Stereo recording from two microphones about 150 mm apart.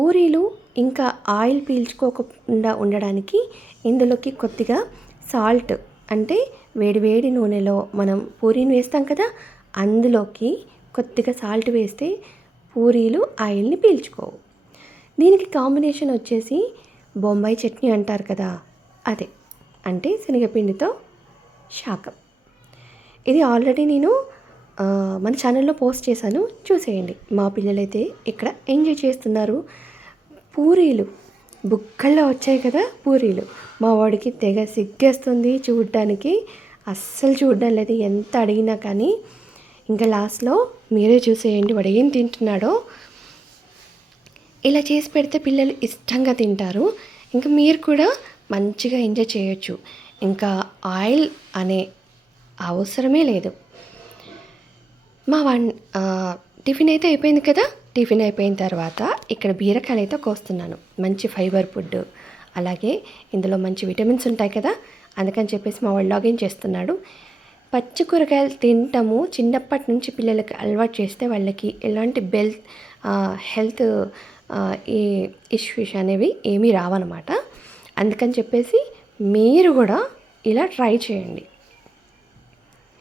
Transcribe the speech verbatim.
పూరీలు ఇంకా ఆయిల్ పీల్చుకోకుండా ఉండడానికి ఇందులోకి కొద్దిగా సాల్ట్ అంటే వేడివేడి నూనెలో మనం పూరీని వేస్తాం కదా, అందులోకి కొద్దిగా సాల్ట్ వేస్తే పూరీలు ఆయిల్ని పీల్చుకోవు. దీనికి కాంబినేషన్ వచ్చేసి బొంబాయి చట్నీ అంటారు కదా, అదే అంటే శనగపిండితో శాకం. ఇది ఆల్రెడీ నేను మన ఛానల్లో పోస్ట్ చేశాను, చూసేయండి. మా పిల్లలైతే ఇక్కడ ఎంజాయ్ చేస్తున్నారు. పూరీలు బుక్కల్లో వచ్చాయి కదా పూరీలు. మా వాడికి తెగ సిగ్గేస్తుంది చూడడానికి, అస్సలు చూడడం లేదు ఎంత అడిగినా కానీ. ఇంకా లాస్ట్లో మీరే చూసేయండి వాడు ఏం తింటున్నాడో. ఇలా చేసి పెడితే పిల్లలు ఇష్టంగా తింటారు. ఇంకా మీరు కూడా మంచిగా ఎంజాయ్ చేయొచ్చు. ఇంకా ఆయిల్ అనే అవసరమే లేదు. మా వన్ టిఫిన్ అయితే అయిపోయింది కదా. టిఫిన్ అయిపోయిన తర్వాత ఇక్కడ బీరకాయలు అయితే కోస్తున్నాను. మంచి ఫైబర్ ఫుడ్, అలాగే ఇందులో మంచి విటమిన్స్ ఉంటాయి కదా, అందుకని చెప్పేసి మా వాడు లాగిన్ చేస్తున్నాడు. పచ్చి కూరగాయలు తింటాము చిన్నప్పటి నుంచి పిల్లలకి అలవాటు చేస్తే వాళ్ళకి ఎలాంటి బెల్ హెల్త్ ఈ ఇష్యూస్ అనేవి ఏమీ రావన్నమాట. అందుకని చెప్పేసి మీరు కూడా ఇలా ట్రై చేయండి.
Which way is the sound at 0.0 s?
10° right (ahead or behind).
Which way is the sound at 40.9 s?
Centre (ahead or behind).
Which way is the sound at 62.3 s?
Centre (ahead or behind).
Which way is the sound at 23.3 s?
15° right (ahead or behind).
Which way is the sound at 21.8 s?
10° right (ahead or behind).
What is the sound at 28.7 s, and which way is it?
Speech, 15° right (ahead or behind).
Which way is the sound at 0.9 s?
15° right (ahead or behind).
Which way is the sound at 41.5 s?
Centre (ahead or behind).